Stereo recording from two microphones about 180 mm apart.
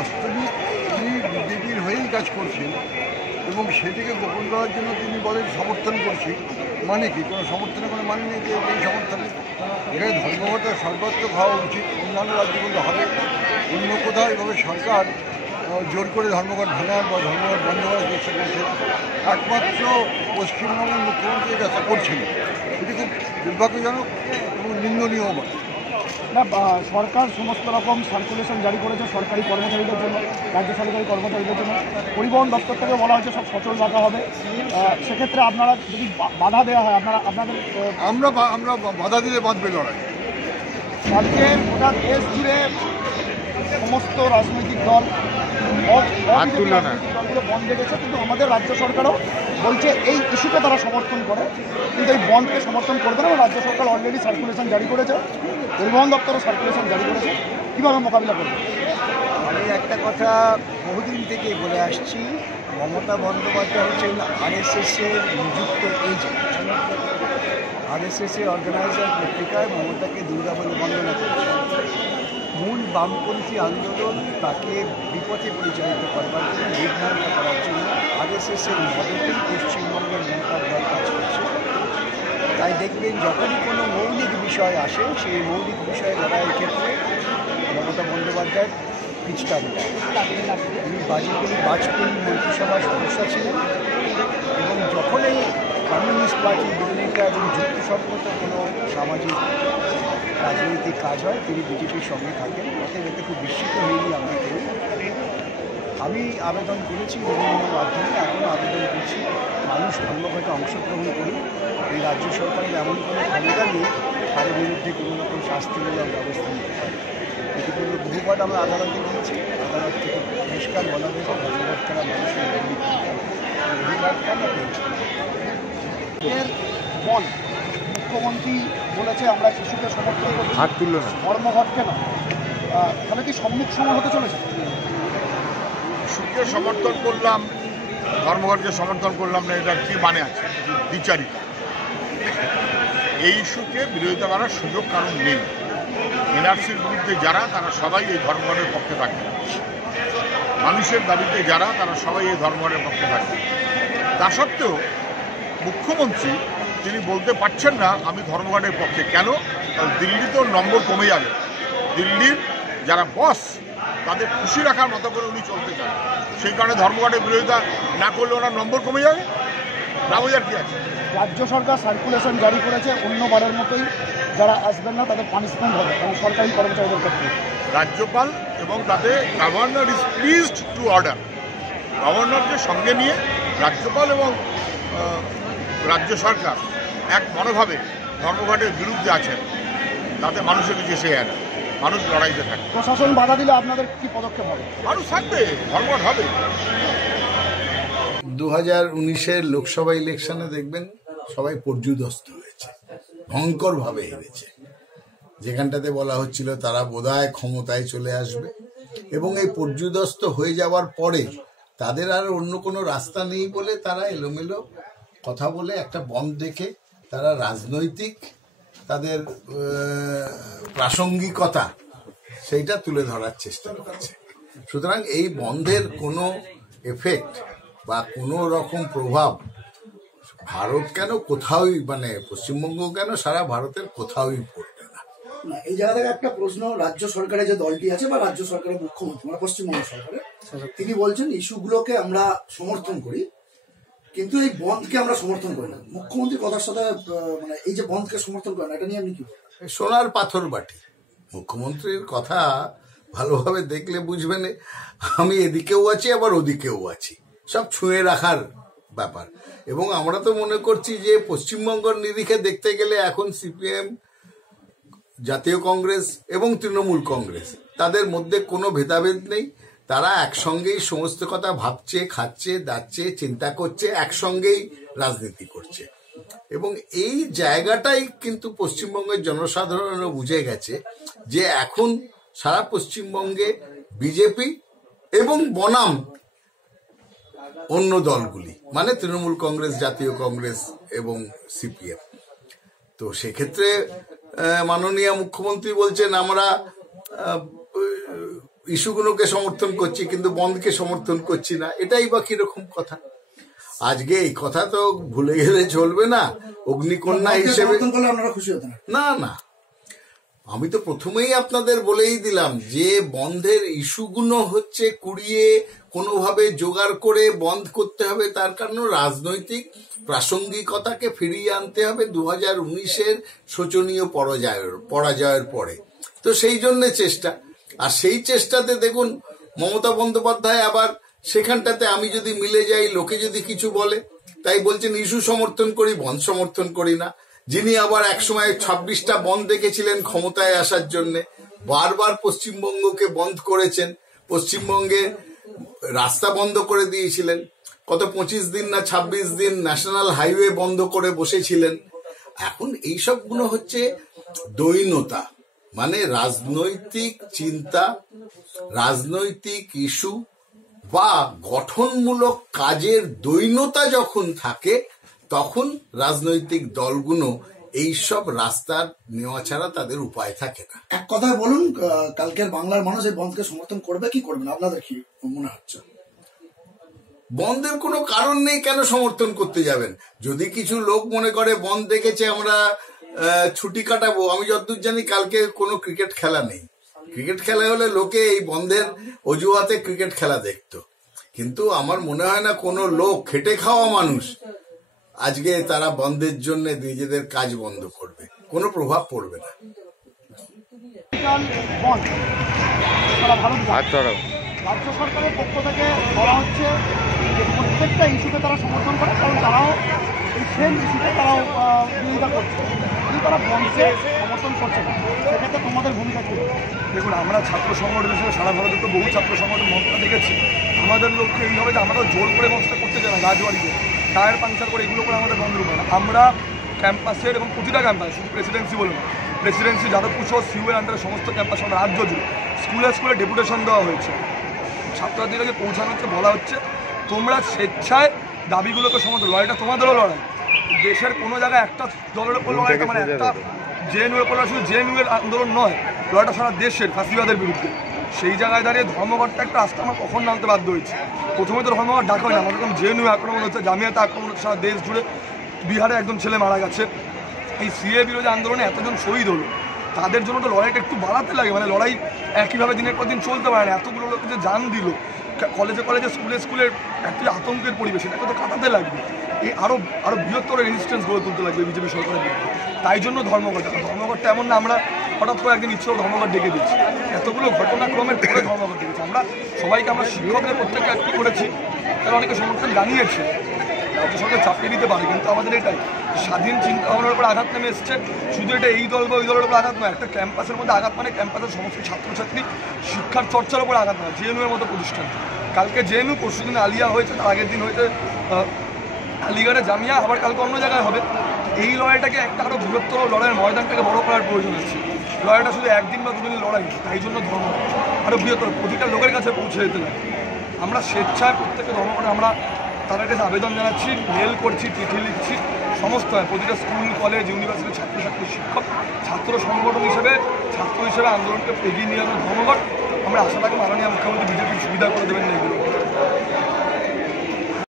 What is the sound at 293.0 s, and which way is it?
Speech, centre (ahead or behind).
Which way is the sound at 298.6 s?
Centre (ahead or behind).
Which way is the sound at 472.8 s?
Centre (ahead or behind).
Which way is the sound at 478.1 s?
Centre (ahead or behind).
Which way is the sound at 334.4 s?
Centre (ahead or behind).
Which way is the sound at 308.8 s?
Centre (ahead or behind).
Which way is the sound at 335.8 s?
Centre (ahead or behind).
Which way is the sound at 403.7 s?
5° left (ahead or behind).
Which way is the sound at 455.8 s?
Centre (ahead or behind).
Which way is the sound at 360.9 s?
Centre (ahead or behind).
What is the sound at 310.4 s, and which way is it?
Speech, 5° right (ahead or behind).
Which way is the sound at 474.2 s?
Centre (ahead or behind).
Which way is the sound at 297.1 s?
5° left (ahead or behind).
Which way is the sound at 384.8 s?
Centre (ahead or behind).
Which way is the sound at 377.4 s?
Centre (ahead or behind).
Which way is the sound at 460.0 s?
Centre (ahead or behind).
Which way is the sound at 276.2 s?
Centre (ahead or behind).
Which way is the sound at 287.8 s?
Centre (ahead or behind).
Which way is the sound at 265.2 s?
Centre (ahead or behind).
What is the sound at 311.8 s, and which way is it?
Speech, centre (ahead or behind).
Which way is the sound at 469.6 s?
5° left (ahead or behind).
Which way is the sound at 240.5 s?
Centre (ahead or behind).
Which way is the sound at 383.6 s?
10° right (ahead or behind).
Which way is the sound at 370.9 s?
35° right (ahead or behind).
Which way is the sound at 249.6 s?
Centre (ahead or behind).